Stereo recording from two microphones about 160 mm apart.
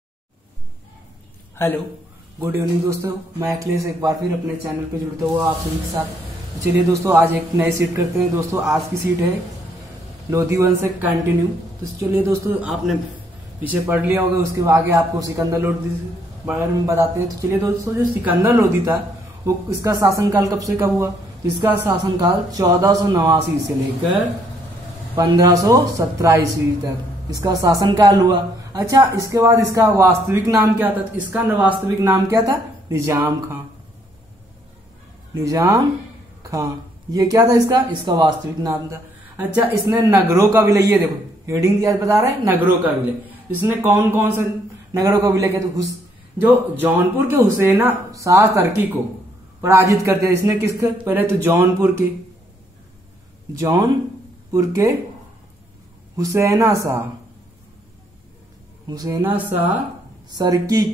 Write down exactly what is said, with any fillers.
Hello, good evening दोस्तों। मैं अखिलेश एक बार फिर अपने चैनल पे जुड़ता हुआ आप सभी के साथ। चलिए दोस्तों, आज एक नई सीट करते हैं। दोस्तों आज की सीट है लोधी वन से कंटिन्यू। तो चलिए दोस्तों, आपने पीछे पढ़ लिया होगा, उसके आगे आपको सिकंदर लोधी बारे में बताते हैं। तो चलिए दोस्तों, जो सिकंदर लोधी था वो इसका शासनकाल कब से कब हुआ? इसका शासनकाल चौदह सौ नवासी से लेकर पंद्रह सौ सत्रह ईस्वी तक इसका शासनकाल हुआ। अच्छा, इसके बाद इसका वास्तविक नाम क्या था? इसका वास्तविक नाम क्या था? निजाम खां। निजाम खां ये क्या था इसका? इसका वास्तविक नाम था। अच्छा, इसने नगरों का विलय, ये देखो हेडिंग दिया बता रहे हैं, नगरों का विलय। इसने कौन कौन से नगरों का विलय किया? तो जो जौनपुर के हुसैना शाह तुर्की को पराजित करते हैं इसने किसके? पहले तो जौनपुर के जौनपुर के हुसैना शाह हुसैना शाह तुर्की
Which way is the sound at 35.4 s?
20° right (ahead or behind).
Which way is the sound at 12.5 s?
15° right (ahead or behind).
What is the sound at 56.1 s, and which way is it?
A man's voice, 20° right (ahead or behind).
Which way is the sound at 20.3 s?
20° right (ahead or behind).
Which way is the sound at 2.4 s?
15° right (ahead or behind).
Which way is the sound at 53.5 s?
15° right (ahead or behind).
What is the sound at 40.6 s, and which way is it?
A man's voice, 15° right (ahead or behind).